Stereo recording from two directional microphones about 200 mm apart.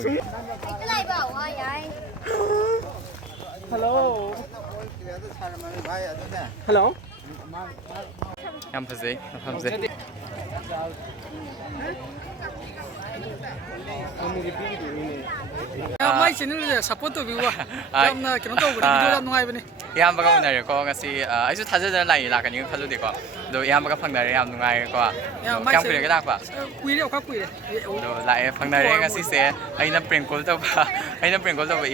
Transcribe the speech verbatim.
cái này bảo ai vậy? Hello. Hello. I'm busy. I'm busy. My channel is support to view. I'm not going to go to the I'm going to go and see. I just had a line like a new Kaludico. Though Yamaka Pangari, I'm going to come to the Gapa. We don't copy it. Like Pangari, as he said, I don't bring gold over. I don't bring gold over.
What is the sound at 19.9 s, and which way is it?
Speech, 5° right (ahead or behind).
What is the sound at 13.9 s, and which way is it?
Speech, 65° left (ahead or behind).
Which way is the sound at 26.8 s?
15° left (ahead or behind).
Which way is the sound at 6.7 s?
65° left (ahead or behind).